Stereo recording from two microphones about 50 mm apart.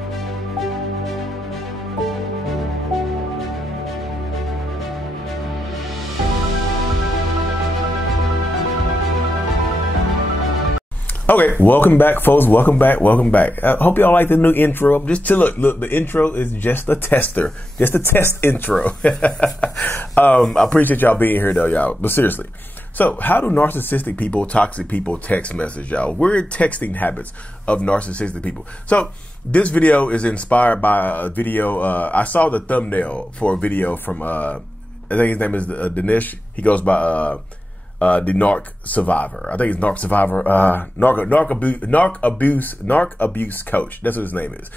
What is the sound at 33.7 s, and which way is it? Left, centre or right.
Speech, left.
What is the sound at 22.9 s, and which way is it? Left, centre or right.
Speech, left.